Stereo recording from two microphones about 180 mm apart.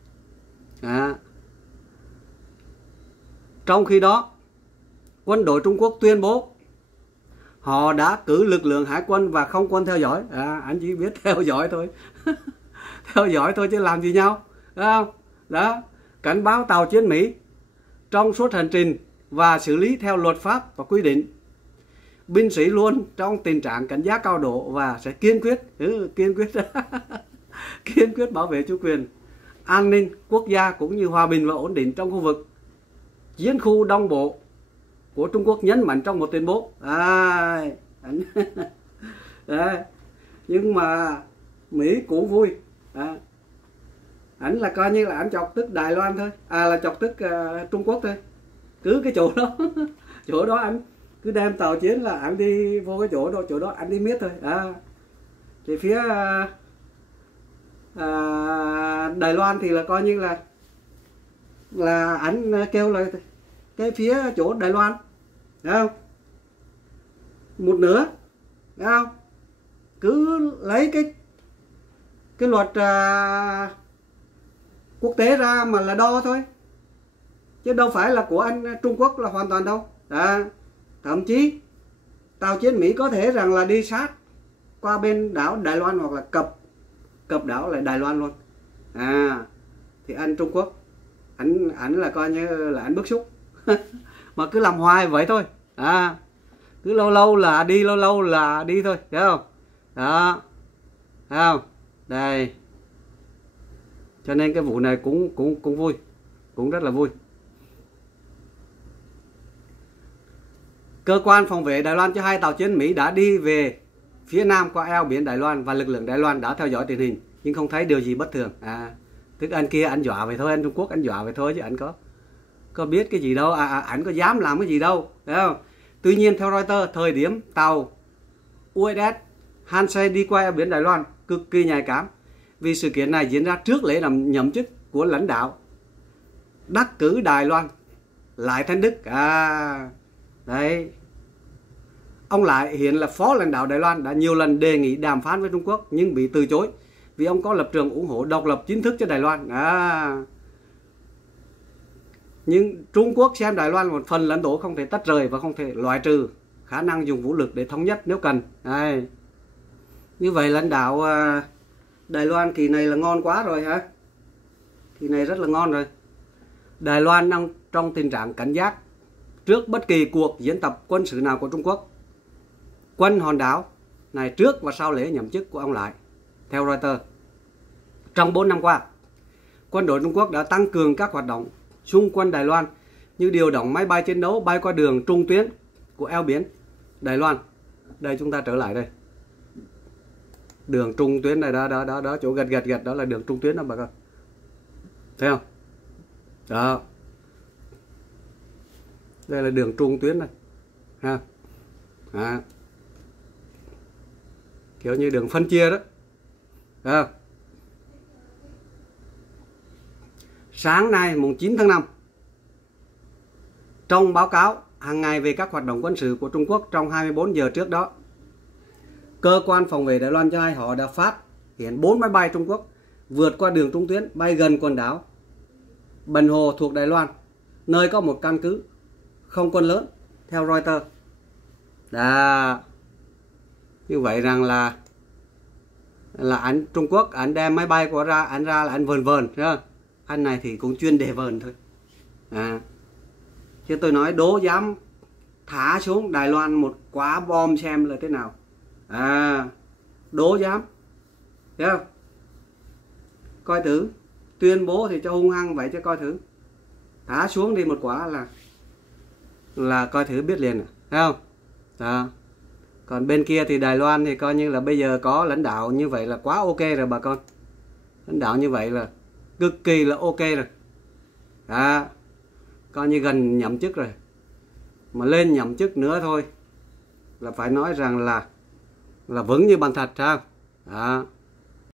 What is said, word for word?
À. Trong khi đó, quân đội Trung Quốc tuyên bố họ đã cử lực lượng hải quân và không quân theo dõi. À, anh chỉ biết theo dõi thôi. Theo dõi thôi chứ làm gì nhau. Đúng không? Đó. Cảnh báo tàu chiến Mỹ trong suốt hành trình và xử lý theo luật pháp và quy định. Binh sĩ luôn trong tình trạng cảnh giác cao độ và sẽ kiên quyết, ừ, kiên quyết, kiên quyết bảo vệ chủ quyền, an ninh quốc gia cũng như hòa bình và ổn định trong khu vực. Chiến khu Đông Bộ của Trung Quốc nhấn mạnh trong một tuyên bố. À, đấy. Nhưng mà Mỹ cũng vui. À, ảnh là coi như là ảnh chọc tức Đài Loan thôi, à là chọc tức uh, Trung Quốc thôi. Cứ cái chỗ đó, chỗ đó ảnh cứ đem tàu chiến là ảnh đi vô cái chỗ đó, chỗ đó ảnh đi miết thôi. À, thì phía uh, uh, Đài Loan thì là coi như là là ảnh kêu là cái phía chỗ Đài Loan, thấy không? Một nửa, thấy không? Cứ lấy cái cái luật uh, quốc tế ra mà là đo thôi, chứ đâu phải là của anh Trung Quốc là hoàn toàn đâu. À, thậm chí tàu chiến Mỹ có thể rằng là đi sát qua bên đảo Đài Loan hoặc là cập cập đảo lại Đài Loan luôn. À, thì anh Trung Quốc ảnh ảnh là coi như là ảnh bức xúc. Mà cứ làm hoài vậy thôi. À, cứ lâu lâu là đi, lâu lâu là đi thôi, thấy không? Đó, thấy không? Đây. Cho nên cái vụ này cũng cũng cũng vui, cũng rất là vui. Cơ quan phòng vệ Đài Loan cho hay tàu chiến Mỹ đã đi về phía nam qua eo biển Đài Loan và lực lượng Đài Loan đã theo dõi tình hình nhưng không thấy điều gì bất thường. À, tức anh kia anh dọa vậy thôi, anh Trung Quốc anh dọa vậy thôi chứ anh có có biết cái gì đâu, à, à, anh có dám làm cái gì đâu, thấy không? Tuy nhiên theo Reuters, thời điểm tàu u ét ét Hansei đi qua eo biển Đài Loan cực kỳ nhạy cảm vì sự kiện này diễn ra trước lễ làm nhậm chức của lãnh đạo đắc cử Đài Loan Lại Thanh Đức. À, đấy. Ông Lại hiện là phó lãnh đạo Đài Loan đã nhiều lần đề nghị đàm phán với Trung Quốc nhưng bị từ chối vì ông có lập trường ủng hộ độc lập chính thức cho Đài Loan. À, nhưng Trung Quốc xem Đài Loan một phần lãnh thổ không thể tách rời và không thể loại trừ khả năng dùng vũ lực để thống nhất nếu cần. Đấy. Như vậy lãnh đạo Đài Loan kỳ này là ngon quá rồi hả? Kỳ này rất là ngon rồi. Đài Loan đang trong tình trạng cảnh giác trước bất kỳ cuộc diễn tập quân sự nào của Trung Quốc quanh hòn đảo này trước và sau lễ nhậm chức của ông Lại. Theo Reuters, trong bốn năm qua, quân đội Trung Quốc đã tăng cường các hoạt động xung quanh Đài Loan như điều động máy bay chiến đấu bay qua đường trung tuyến của eo biển Đài Loan. Đây chúng ta trở lại đây. Đường trung tuyến này đó, đó, đó, đó, chỗ gật gật gật đó là đường trung tuyến đó bà con. Thấy không? Đó. Đây là đường trung tuyến này. Ha. À. Kiểu như đường phân chia đó. Thấy không? Sáng nay mùng chín tháng năm, trong báo cáo hàng ngày về các hoạt động quân sự của Trung Quốc trong hai mươi bốn giờ trước đó, cơ quan phòng vệ Đài Loan cho hay họ đã phát hiện bốn máy bay Trung Quốc vượt qua đường trung tuyến bay gần quần đảo Bần Hồ thuộc Đài Loan, nơi có một căn cứ không quân lớn. Theo Reuters, đã như vậy rằng là là anh Trung Quốc anh đem máy bay của ra anh ra là anh vờn vờn, thấy không? Anh này thì cũng chuyên đề vờn thôi. À, chứ tôi nói đố dám thả xuống Đài Loan một quả bom xem là thế nào. À, đố dám, thấy không? Coi thử, tuyên bố thì cho hung hăng vậy chứ coi thử, thả xuống đi một quả là là coi thử biết liền, thấy không? Đó. Còn bên kia thì Đài Loan thì coi như là bây giờ có lãnh đạo như vậy là quá ok rồi bà con. Lãnh đạo như vậy là cực kỳ là ok rồi. Đó. Coi như gần nhậm chức rồi. Mà lên nhậm chức nữa thôi là phải nói rằng là là vững như bàn thạch, không? Đó.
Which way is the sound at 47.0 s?
10° right (ahead or behind).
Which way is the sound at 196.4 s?
5° left (ahead or behind).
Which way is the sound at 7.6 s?
5° left (ahead or behind).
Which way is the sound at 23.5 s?
5° left (ahead or behind).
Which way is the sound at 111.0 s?
5° left (ahead or behind).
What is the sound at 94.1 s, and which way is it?
A man's voice, centre (ahead or behind).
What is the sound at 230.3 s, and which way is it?
Speech, 20° left (ahead or behind).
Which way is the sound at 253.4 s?
5° right (ahead or behind).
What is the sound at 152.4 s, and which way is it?
Speech, centre (ahead or behind).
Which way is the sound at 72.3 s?
5° right (ahead or behind).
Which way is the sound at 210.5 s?
10° left (ahead or behind).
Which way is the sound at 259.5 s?
Centre (ahead or behind).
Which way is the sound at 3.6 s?
5° left (ahead or behind).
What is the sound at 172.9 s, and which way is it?
Speech, centre (ahead or behind).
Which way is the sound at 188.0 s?
Centre (ahead or behind).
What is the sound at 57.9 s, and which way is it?
Speech, 10° right (ahead or behind).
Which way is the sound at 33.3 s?
5° left (ahead or behind).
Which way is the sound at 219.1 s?
20° left (ahead or behind).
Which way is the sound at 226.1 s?
25° left (ahead or behind).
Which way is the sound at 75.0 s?
10° right (ahead or behind).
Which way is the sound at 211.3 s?
Centre (ahead or behind).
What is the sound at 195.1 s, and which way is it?
Speech, 5° left (ahead or behind).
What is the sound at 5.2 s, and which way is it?
Speech, 5° left (ahead or behind).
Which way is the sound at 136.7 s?
Centre (ahead or behind).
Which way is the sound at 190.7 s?
Centre (ahead or behind).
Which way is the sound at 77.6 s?
5° right (ahead or behind).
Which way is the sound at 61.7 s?
Centre (ahead or behind).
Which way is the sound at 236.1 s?
5° right (ahead or behind).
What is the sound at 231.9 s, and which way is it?
Speech, 5° left (ahead or behind).